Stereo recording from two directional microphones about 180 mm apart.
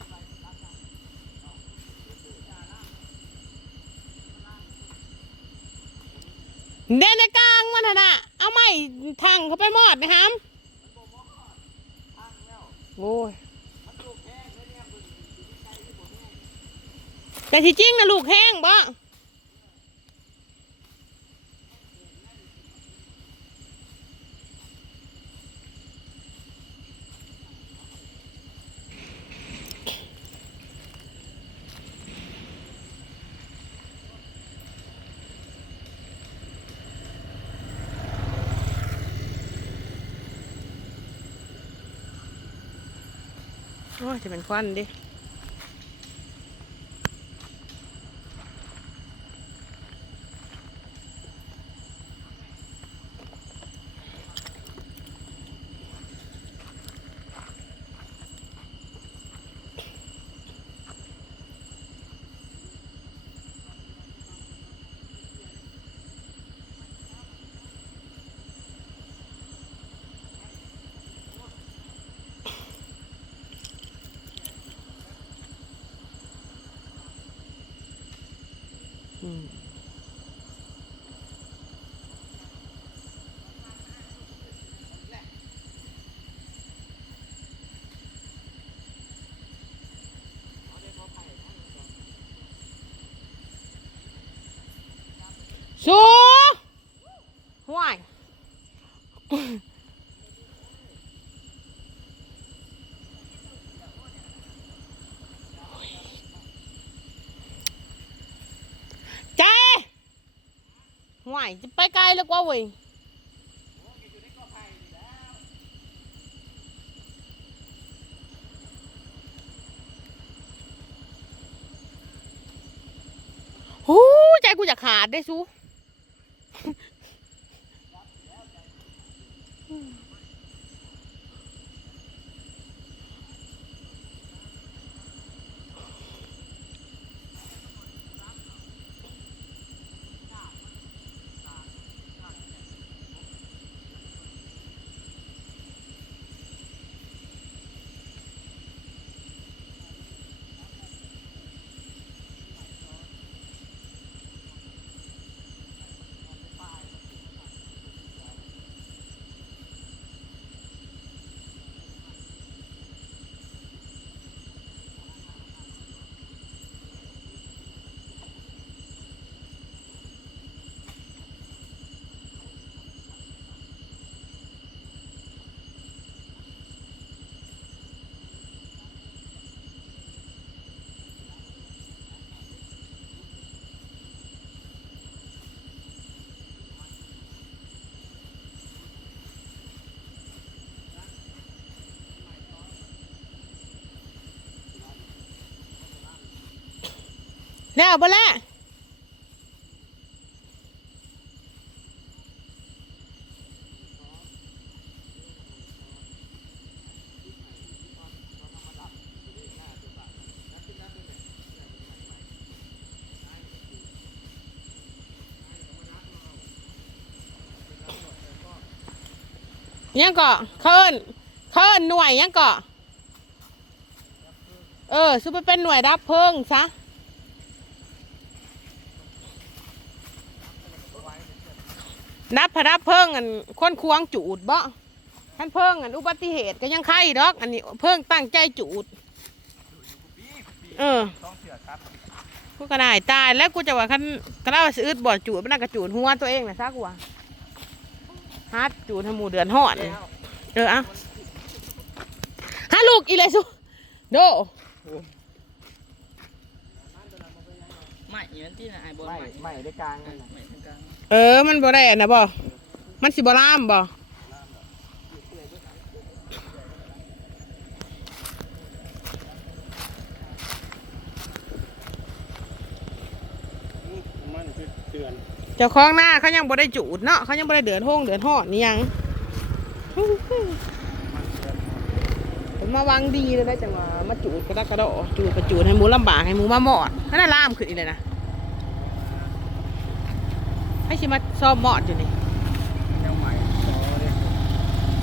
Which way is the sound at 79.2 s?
35° left (ahead or behind).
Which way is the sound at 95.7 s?
45° left (ahead or behind).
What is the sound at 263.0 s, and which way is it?
Speech, 55° left (ahead or behind).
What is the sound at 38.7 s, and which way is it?
Vehicle, 55° right (ahead or behind).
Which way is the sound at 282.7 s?
55° left (ahead or behind).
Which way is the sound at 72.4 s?
40° left (ahead or behind).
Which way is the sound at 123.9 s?
25° left (ahead or behind).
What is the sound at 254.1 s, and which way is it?
Speech, 50° left (ahead or behind).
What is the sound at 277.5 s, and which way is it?
A woman's voice, 40° left (ahead or behind).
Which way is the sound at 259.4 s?
20° left (ahead or behind).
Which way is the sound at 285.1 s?
45° left (ahead or behind).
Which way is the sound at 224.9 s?
30° left (ahead or behind).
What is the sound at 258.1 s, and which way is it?
Speech, 90° left.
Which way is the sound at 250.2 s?
15° left (ahead or behind).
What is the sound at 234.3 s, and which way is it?
Speech, 30° left (ahead or behind).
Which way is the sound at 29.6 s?
50° left (ahead or behind).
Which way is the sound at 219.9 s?
30° left (ahead or behind).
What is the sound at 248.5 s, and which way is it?
Speech, 5° left (ahead or behind).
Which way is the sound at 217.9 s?
40° left (ahead or behind).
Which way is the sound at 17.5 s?
35° left (ahead or behind).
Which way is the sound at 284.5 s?
35° left (ahead or behind).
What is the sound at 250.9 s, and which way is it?
Clip-clop, 60° left (ahead or behind).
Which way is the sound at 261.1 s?
50° left (ahead or behind).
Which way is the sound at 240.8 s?
5° left (ahead or behind).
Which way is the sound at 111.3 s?
35° left (ahead or behind).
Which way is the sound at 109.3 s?
40° left (ahead or behind).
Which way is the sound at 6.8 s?
35° left (ahead or behind).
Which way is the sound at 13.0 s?
40° left (ahead or behind).